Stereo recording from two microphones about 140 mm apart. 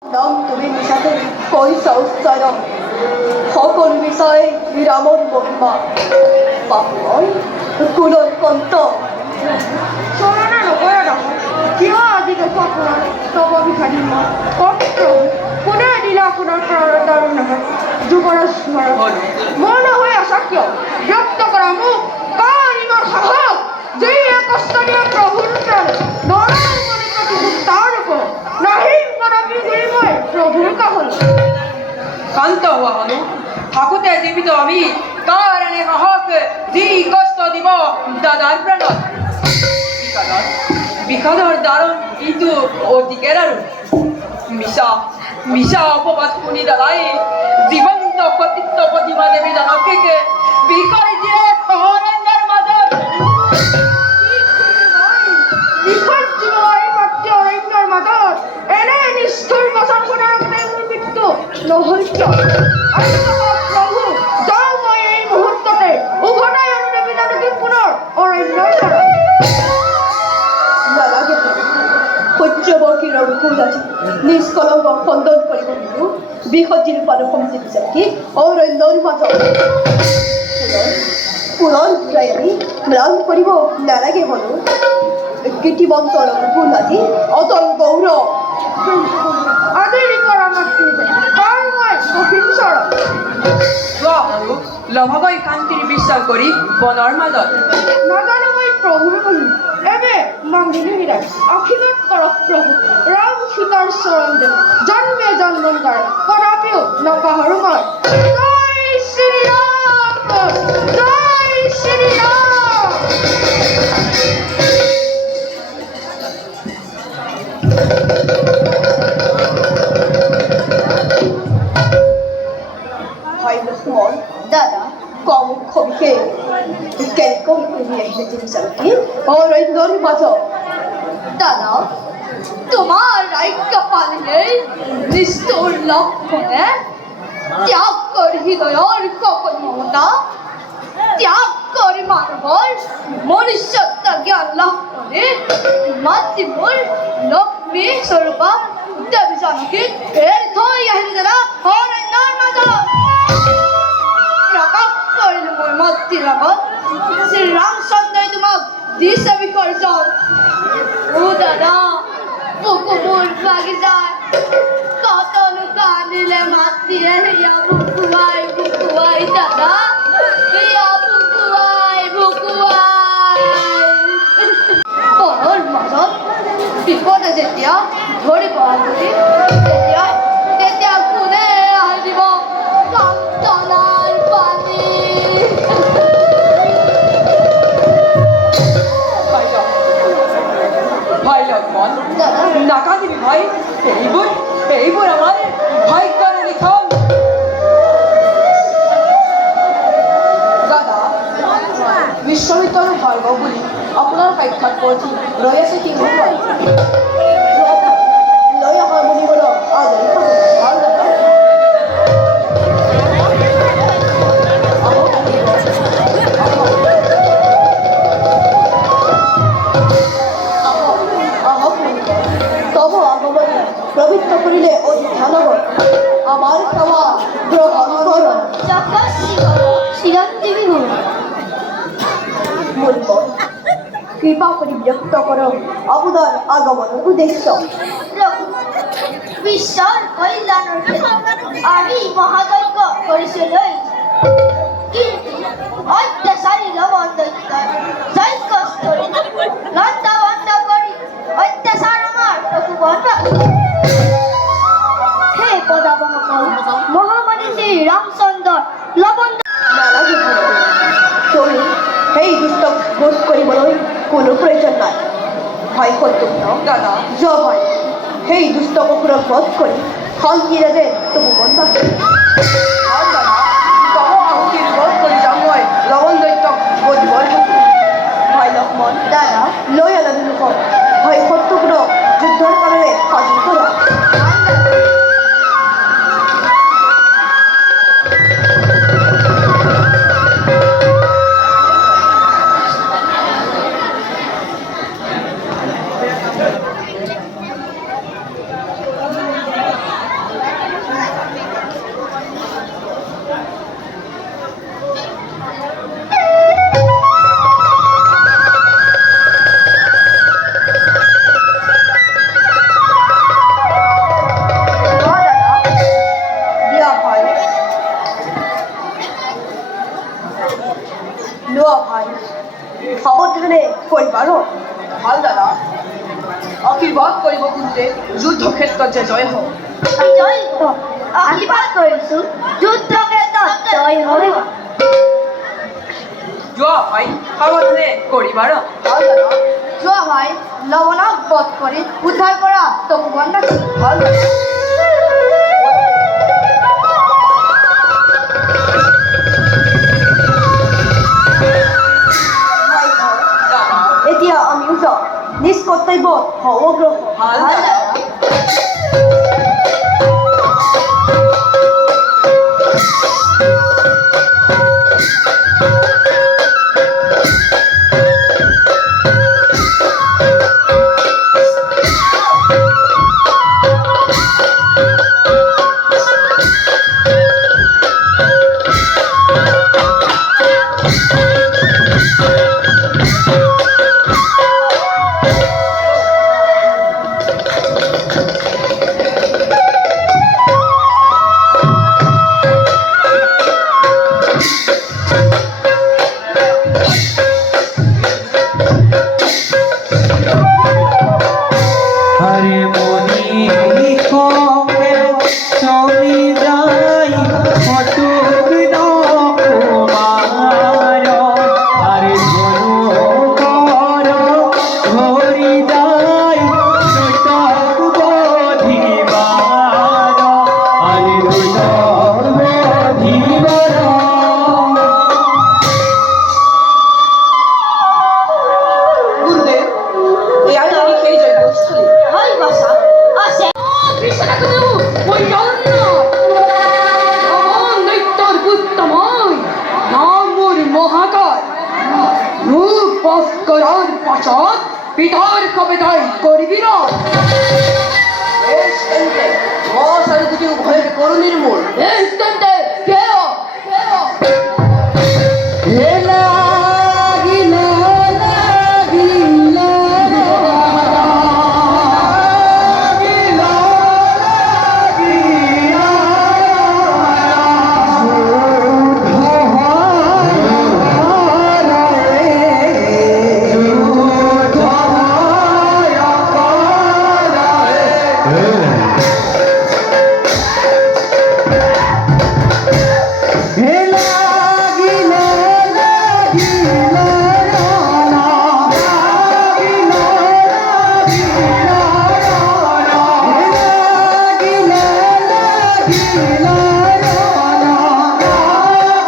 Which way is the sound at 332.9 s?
20° right (ahead or behind).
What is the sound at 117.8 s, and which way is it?
Music, 20° right (ahead or behind).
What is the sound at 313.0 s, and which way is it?
Music, 15° right (ahead or behind).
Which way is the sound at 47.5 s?
30° right (ahead or behind).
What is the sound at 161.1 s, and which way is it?
Speech, 50° right (ahead or behind).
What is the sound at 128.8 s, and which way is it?
A woman's voice, 25° right (ahead or behind).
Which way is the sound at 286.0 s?
25° right (ahead or behind).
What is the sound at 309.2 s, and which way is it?
Music, 15° right (ahead or behind).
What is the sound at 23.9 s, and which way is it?
A child's voice, 30° right (ahead or behind).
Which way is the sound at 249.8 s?
20° right (ahead or behind).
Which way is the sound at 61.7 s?
35° right (ahead or behind).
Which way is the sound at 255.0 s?
20° right (ahead or behind).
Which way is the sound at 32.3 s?
30° right (ahead or behind).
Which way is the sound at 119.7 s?
25° right (ahead or behind).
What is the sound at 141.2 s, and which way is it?
A woman's voice, 30° right (ahead or behind).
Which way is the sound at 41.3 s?
30° right (ahead or behind).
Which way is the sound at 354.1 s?
Centre (ahead or behind).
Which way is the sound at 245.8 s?
20° right (ahead or behind).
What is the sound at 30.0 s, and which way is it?
Music, 25° right (ahead or behind).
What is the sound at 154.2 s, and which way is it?
Music, 40° right (ahead or behind).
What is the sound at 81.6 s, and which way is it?
A woman's voice, 15° right (ahead or behind).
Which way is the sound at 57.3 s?
30° right (ahead or behind).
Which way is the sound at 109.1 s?
25° right (ahead or behind).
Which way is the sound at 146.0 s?
35° right (ahead or behind).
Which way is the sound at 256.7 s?
25° right (ahead or behind).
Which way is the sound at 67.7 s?
30° right (ahead or behind).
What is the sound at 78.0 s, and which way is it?
Speech, 20° right (ahead or behind).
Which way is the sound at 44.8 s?
30° right (ahead or behind).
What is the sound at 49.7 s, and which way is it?
Music, 35° right (ahead or behind).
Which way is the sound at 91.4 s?
20° right (ahead or behind).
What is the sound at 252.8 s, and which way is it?
Music, 20° right (ahead or behind).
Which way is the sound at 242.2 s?
25° right (ahead or behind).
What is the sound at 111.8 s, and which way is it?
Music, 25° right (ahead or behind).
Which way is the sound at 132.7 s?
25° right (ahead or behind).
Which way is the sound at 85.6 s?
20° right (ahead or behind).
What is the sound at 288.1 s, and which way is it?
Music, 25° right (ahead or behind).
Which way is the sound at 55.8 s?
30° right (ahead or behind).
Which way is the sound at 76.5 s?
35° right (ahead or behind).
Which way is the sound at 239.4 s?
20° right (ahead or behind).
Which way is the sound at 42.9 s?
30° right (ahead or behind).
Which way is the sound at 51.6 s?
30° right (ahead or behind).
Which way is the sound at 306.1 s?
20° right (ahead or behind).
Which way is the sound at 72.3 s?
30° right (ahead or behind).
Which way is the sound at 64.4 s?
30° right (ahead or behind).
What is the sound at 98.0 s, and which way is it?
A woman's voice, 25° right (ahead or behind).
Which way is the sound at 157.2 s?
40° right (ahead or behind).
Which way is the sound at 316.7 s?
15° right (ahead or behind).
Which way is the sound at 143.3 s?
35° right (ahead or behind).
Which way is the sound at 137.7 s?
25° right (ahead or behind).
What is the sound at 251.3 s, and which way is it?
Children playing, 20° right (ahead or behind).